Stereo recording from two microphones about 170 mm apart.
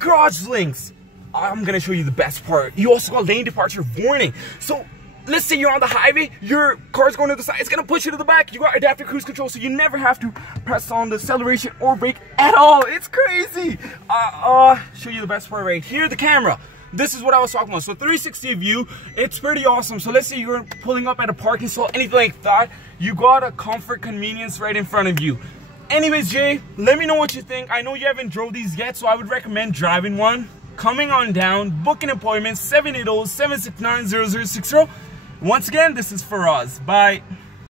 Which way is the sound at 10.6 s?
10° right (ahead or behind).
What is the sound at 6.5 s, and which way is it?
Speech, 90° right.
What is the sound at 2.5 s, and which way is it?
Speech, 45° right (ahead or behind).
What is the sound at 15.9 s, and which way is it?
Speech, 65° right (ahead or behind).